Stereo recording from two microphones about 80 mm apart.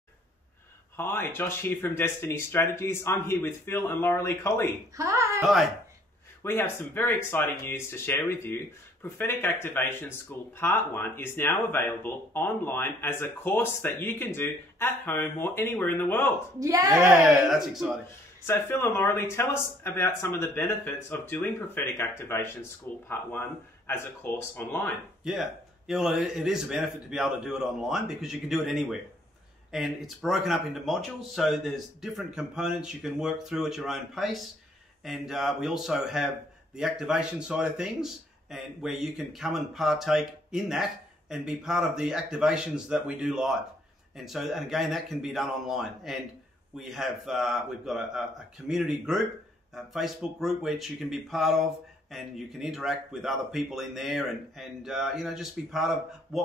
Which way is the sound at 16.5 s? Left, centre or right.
Right.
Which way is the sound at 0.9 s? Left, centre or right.
Left.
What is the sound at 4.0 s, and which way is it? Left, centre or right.
Speech, left.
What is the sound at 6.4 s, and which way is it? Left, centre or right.
Speech, left.